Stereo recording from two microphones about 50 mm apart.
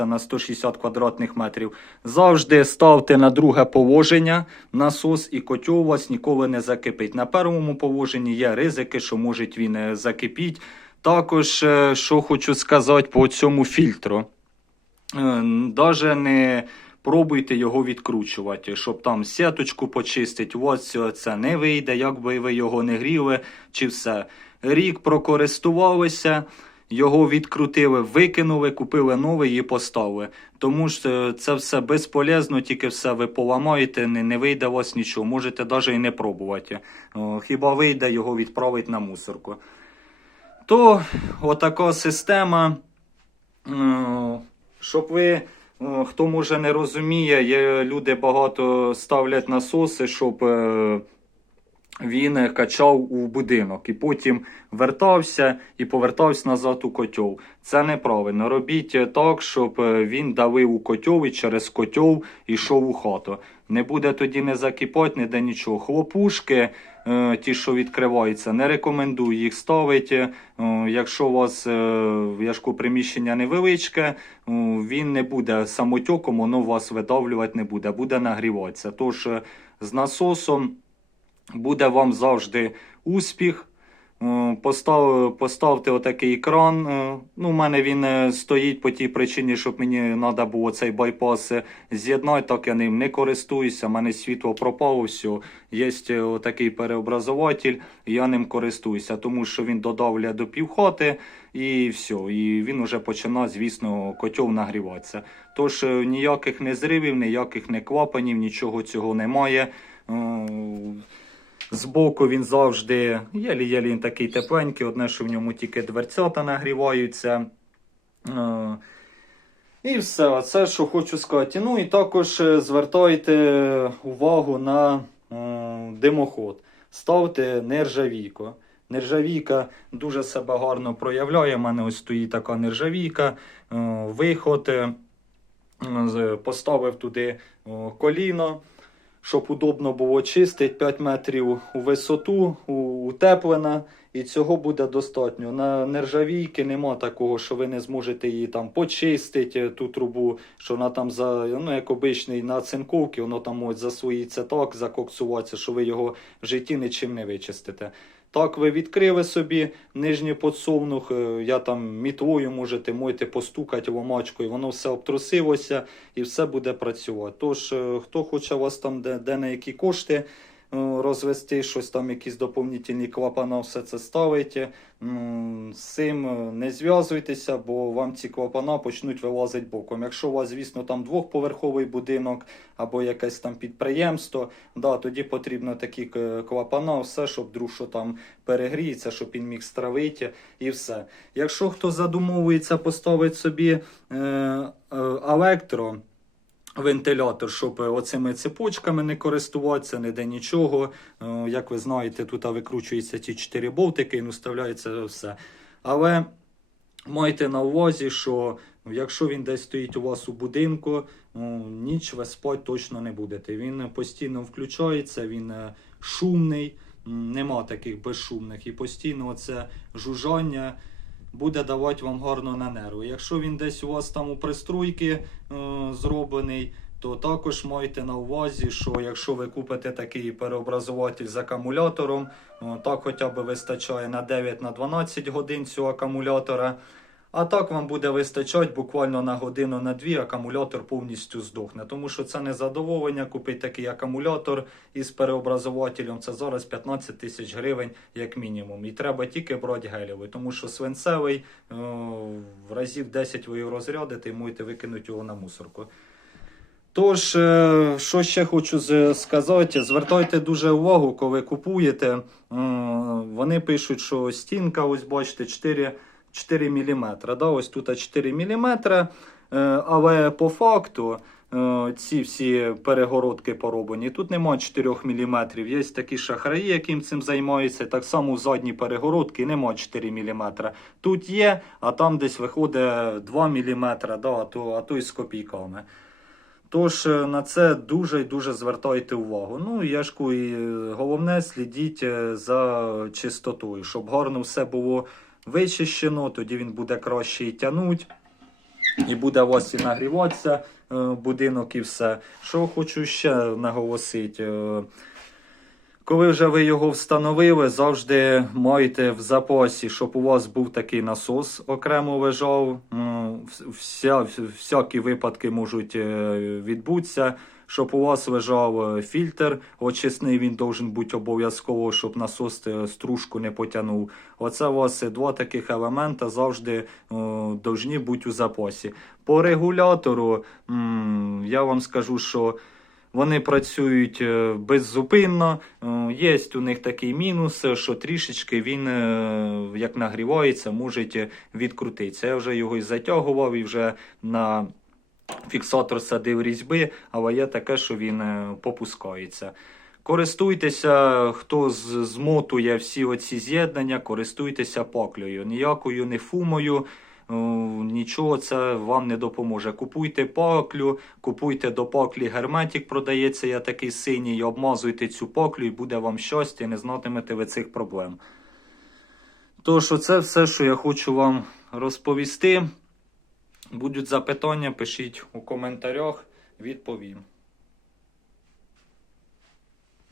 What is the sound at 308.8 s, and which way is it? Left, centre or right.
Speech, right.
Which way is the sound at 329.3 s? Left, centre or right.
Centre.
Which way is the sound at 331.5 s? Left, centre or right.
Centre.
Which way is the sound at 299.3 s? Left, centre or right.
Right.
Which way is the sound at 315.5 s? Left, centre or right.
Right.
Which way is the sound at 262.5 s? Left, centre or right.
Right.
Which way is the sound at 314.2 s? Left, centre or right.
Right.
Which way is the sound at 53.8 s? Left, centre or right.
Right.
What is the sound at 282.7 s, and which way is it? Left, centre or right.
Speech, centre.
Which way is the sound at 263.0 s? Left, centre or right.
Right.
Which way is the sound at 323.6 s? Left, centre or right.
Right.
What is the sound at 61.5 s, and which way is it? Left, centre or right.
Speech, centre.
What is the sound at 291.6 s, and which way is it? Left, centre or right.
Mantra, right.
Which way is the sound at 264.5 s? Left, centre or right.
Left.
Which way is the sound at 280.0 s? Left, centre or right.
Centre.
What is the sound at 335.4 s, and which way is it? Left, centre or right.
Speech, right.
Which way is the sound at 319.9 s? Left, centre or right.
Right.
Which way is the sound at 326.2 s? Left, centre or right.
Right.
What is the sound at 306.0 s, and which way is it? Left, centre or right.
Speech, right.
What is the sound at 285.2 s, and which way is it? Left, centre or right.
Speech, right.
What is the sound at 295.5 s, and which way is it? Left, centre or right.
Speech, right.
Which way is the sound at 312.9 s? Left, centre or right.
Right.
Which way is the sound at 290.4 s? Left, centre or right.
Right.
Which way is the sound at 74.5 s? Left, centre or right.
Right.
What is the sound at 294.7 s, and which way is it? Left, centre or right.
Speech, right.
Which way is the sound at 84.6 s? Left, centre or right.
Centre.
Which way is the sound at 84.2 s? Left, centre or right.
Right.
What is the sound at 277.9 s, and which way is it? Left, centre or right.
Speech, centre.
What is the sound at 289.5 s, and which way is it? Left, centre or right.
Mantra, right.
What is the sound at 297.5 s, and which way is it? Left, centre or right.
Mantra, right.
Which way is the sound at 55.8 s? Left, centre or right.
Right.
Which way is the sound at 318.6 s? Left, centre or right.
Right.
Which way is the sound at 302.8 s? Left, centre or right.
Centre.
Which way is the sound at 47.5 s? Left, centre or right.
Centre.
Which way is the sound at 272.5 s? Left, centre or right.
Centre.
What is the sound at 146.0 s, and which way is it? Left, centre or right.
Speech, right.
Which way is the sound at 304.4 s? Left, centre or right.
Right.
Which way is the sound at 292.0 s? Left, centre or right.
Right.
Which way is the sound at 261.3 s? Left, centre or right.
Centre.